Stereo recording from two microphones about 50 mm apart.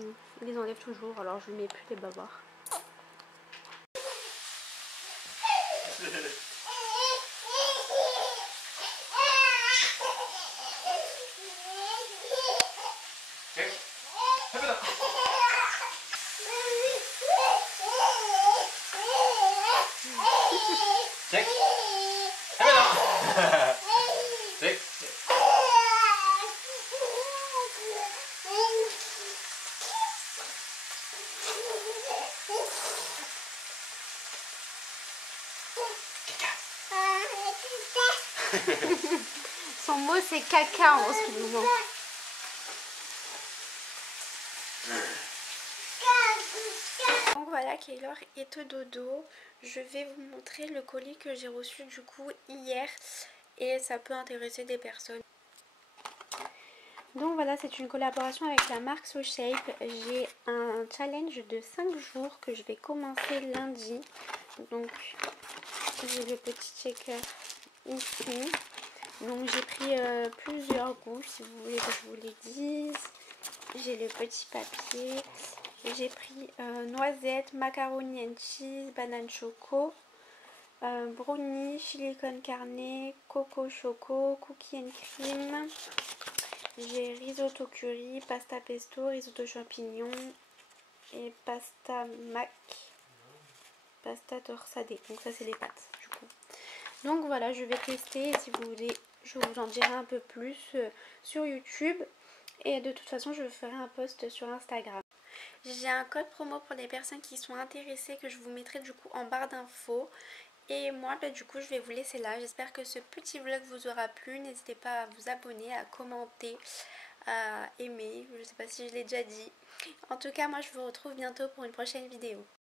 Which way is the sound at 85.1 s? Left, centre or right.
Centre.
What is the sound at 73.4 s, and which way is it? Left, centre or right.
Speech, left.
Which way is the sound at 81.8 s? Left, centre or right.
Left.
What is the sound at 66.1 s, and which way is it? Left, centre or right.
Speech, centre.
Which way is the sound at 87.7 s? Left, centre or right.
Left.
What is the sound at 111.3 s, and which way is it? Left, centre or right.
Speech, centre.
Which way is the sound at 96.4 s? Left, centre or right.
Centre.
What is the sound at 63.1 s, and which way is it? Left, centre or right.
Speech, centre.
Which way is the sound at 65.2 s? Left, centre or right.
Centre.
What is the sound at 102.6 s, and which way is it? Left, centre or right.
Speech, centre.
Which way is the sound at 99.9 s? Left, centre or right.
Left.